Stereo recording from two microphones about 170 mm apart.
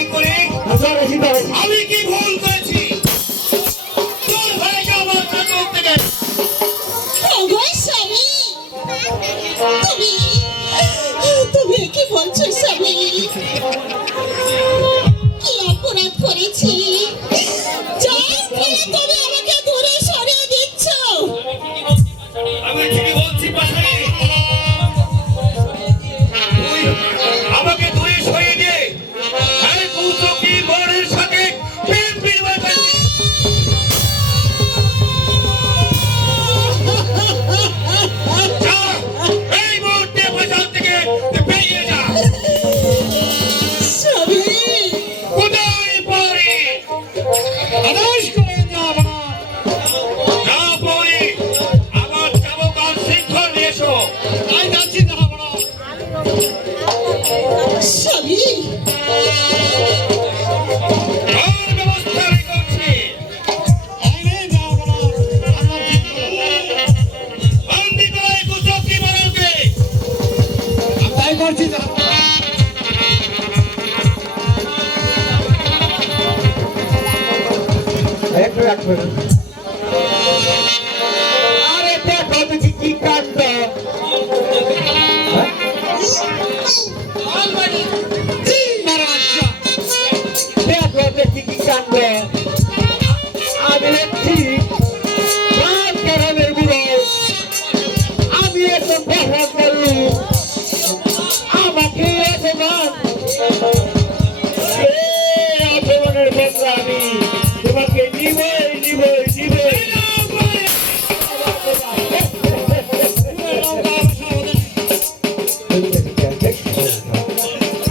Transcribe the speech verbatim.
আমি কি ভুল করেছি? তোর হয়ে গেল আমার কাছে থেকে। স্বামী তুমি তুমি কি বলছো স্বামী? কি অপরাধ করেছি যার ফলে তুমি আমাকে দূরে সরিয়ে দিচ্ছ? আমি ঠিকই বলছি পাশানি, তুই আমাকে দূরে সরিয়ে দিয়ে আরে কৌতুকি বরের সাথে প্রেম বিনিময় করছিস। এই মুহূর্তে বাজার থেকে বেরিয়ে যা। কোথায় পড়ি আদেশ করেন না না পড়ি আমার চাবকাল শৃঙ্খল নিয়ে এসো। তাই যাচ্ছি না আমরা স্বামী আর ব্যবস্থা আমি করছি। আরে না আমরা আমার বন্দি করে কুচকি বরকে তাই করছি না। আরে দেখো দেখি কি কাণ্ড। দেখো দেখি কি কাণ্ড। আমি দেখছি আমি এখন দেখা করি আমাকে অপমান অপমানের বদলা আমি তোমাকে নিবে নিবে নিবে।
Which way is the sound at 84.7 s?
70° left (ahead or behind).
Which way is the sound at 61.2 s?
65° left (ahead or behind).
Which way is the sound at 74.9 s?
75° left (ahead or behind).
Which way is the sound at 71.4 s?
70° left (ahead or behind).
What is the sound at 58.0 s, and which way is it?
Music, 60° left (ahead or behind).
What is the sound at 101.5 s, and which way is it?
Music, 65° left (ahead or behind).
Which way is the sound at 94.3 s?
65° left (ahead or behind).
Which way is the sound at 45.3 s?
65° left (ahead or behind).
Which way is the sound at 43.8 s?
65° left (ahead or behind).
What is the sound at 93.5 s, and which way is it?
Music, 65° left (ahead or behind).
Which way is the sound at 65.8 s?
50° left (ahead or behind).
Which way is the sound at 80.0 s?
70° left (ahead or behind).